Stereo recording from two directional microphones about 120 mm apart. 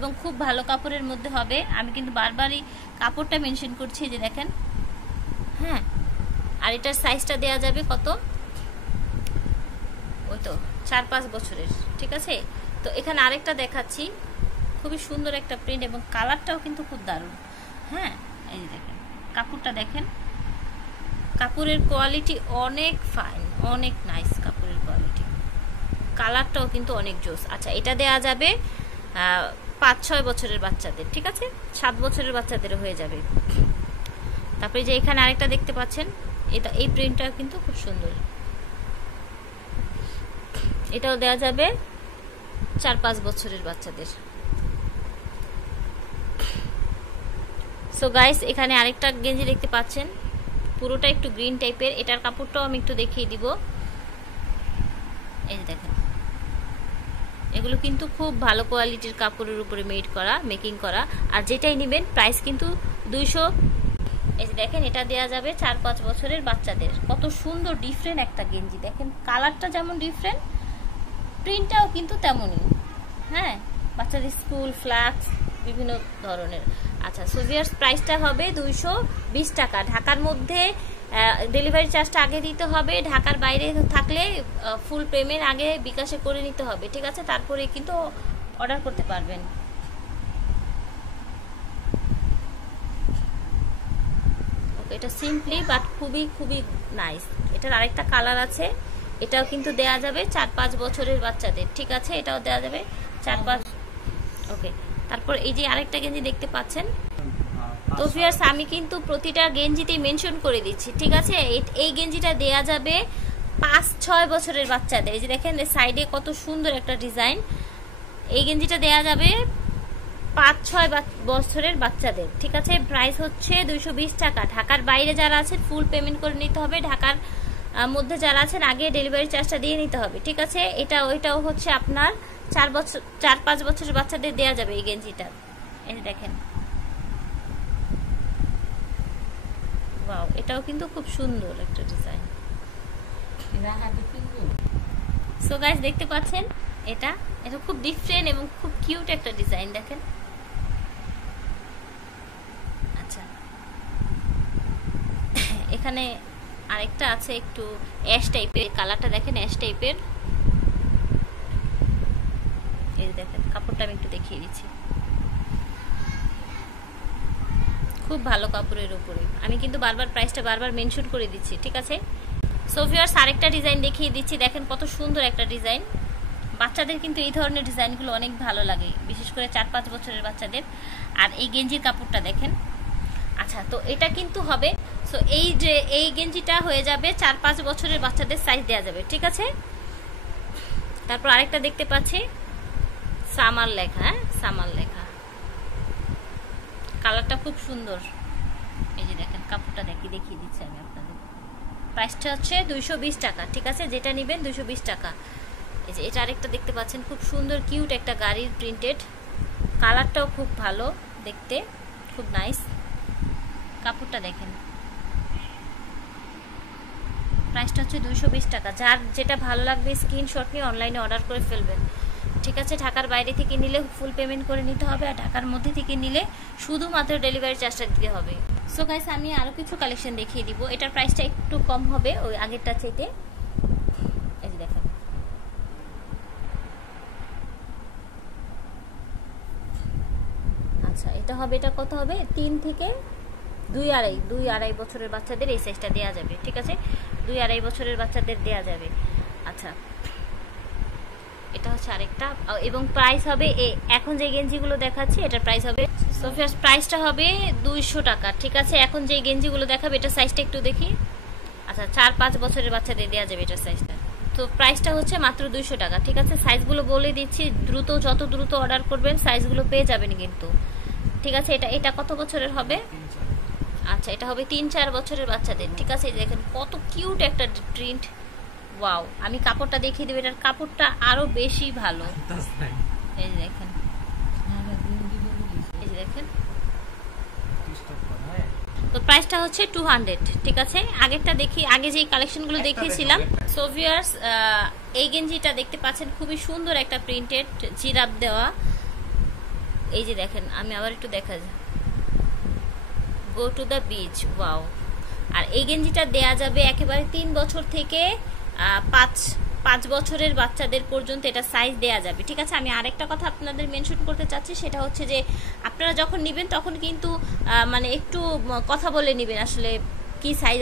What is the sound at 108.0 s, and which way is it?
A woman's voice, 10° right (ahead or behind).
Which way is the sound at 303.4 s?
5° left (ahead or behind).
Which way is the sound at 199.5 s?
5° left (ahead or behind).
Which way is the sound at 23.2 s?
Centre (ahead or behind).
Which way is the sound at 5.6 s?
Centre (ahead or behind).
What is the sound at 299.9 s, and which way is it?
A woman's voice, 5° right (ahead or behind).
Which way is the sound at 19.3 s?
5° left (ahead or behind).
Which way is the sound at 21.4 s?
Centre (ahead or behind).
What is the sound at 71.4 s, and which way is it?
A woman's voice, 10° left (ahead or behind).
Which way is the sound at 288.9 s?
10° left (ahead or behind).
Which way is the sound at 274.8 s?
Centre (ahead or behind).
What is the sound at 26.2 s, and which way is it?
A woman's voice, centre (ahead or behind).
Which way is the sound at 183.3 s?
10° left (ahead or behind).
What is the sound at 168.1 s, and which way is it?
A woman's voice, 5° left (ahead or behind).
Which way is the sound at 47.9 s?
15° left (ahead or behind).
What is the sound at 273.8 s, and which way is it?
A woman's voice, centre (ahead or behind).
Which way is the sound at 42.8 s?
35° left (ahead or behind).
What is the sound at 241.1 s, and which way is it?
A woman's voice, 30° left (ahead or behind).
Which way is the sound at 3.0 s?
Centre (ahead or behind).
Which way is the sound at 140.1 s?
5° left (ahead or behind).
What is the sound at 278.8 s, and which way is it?
A woman's voice, 15° left (ahead or behind).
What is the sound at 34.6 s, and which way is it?
A woman's voice, 10° left (ahead or behind).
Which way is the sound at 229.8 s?
5° left (ahead or behind).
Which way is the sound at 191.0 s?
20° left (ahead or behind).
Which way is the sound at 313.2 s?
5° right (ahead or behind).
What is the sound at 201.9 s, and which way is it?
A woman's voice, 5° left (ahead or behind).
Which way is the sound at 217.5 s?
5° left (ahead or behind).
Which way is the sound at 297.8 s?
Centre (ahead or behind).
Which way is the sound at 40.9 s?
15° left (ahead or behind).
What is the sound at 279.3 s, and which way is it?
A woman's voice, 25° left (ahead or behind).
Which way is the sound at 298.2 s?
20° right (ahead or behind).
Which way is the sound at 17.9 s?
Centre (ahead or behind).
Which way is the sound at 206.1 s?
Centre (ahead or behind).